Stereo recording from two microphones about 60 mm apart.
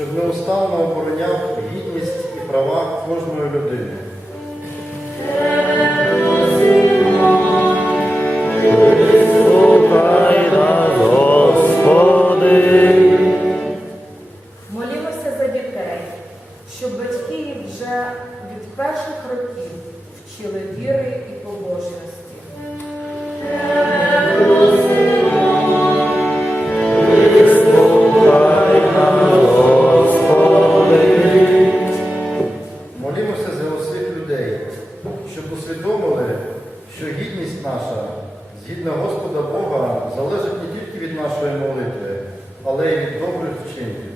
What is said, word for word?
щоб неустанно обороняв гідність і права кожної людини. Слухай нас, Господи! Молімося за дітей, щоб батьки вже від перших років вчили віри і побожності. Слухай нас, Господи! Молімося за усіх людей, щоб усвідомили, що гідність наша, згідно Господа Бога, залежить не тільки від нашої молитви, але й від добрих вчинків.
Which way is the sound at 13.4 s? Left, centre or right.
Centre.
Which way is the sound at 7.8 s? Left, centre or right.
Centre.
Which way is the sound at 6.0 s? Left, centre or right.
Left.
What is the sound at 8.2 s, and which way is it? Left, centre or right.
Music, left.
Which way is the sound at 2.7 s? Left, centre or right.
Centre.